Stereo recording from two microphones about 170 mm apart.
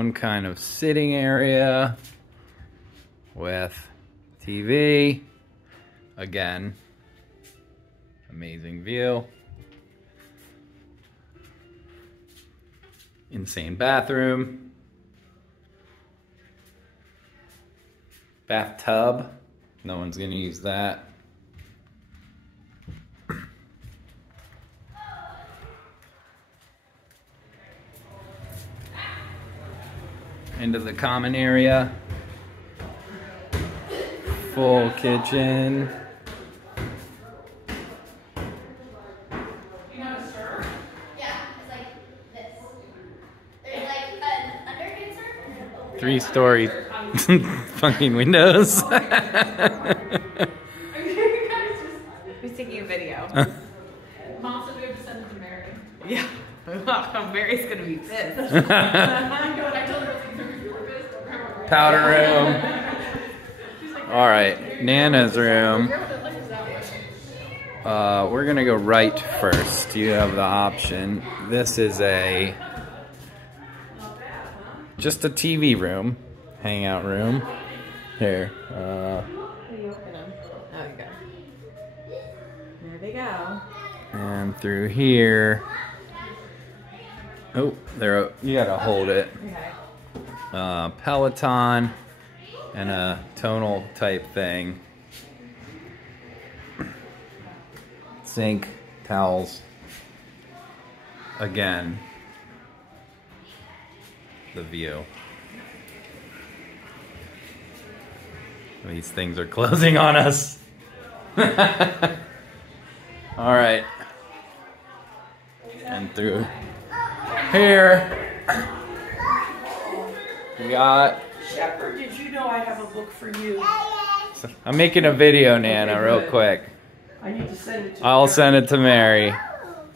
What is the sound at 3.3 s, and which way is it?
Speech, 10° right (ahead or behind).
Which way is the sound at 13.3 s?
5° right (ahead or behind).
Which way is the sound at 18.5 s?
10° right (ahead or behind).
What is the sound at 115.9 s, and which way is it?
Speech, 25° right (ahead or behind).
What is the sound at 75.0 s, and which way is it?
Speech, 10° right (ahead or behind).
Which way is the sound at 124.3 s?
10° right (ahead or behind).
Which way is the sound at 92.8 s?
15° right (ahead or behind).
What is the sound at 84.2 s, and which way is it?
Speech, 10° right (ahead or behind).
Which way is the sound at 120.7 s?
30° right (ahead or behind).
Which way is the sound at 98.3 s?
10° right (ahead or behind).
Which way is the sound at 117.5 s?
10° right (ahead or behind).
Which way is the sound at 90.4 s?
Centre (ahead or behind).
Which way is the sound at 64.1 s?
10° right (ahead or behind).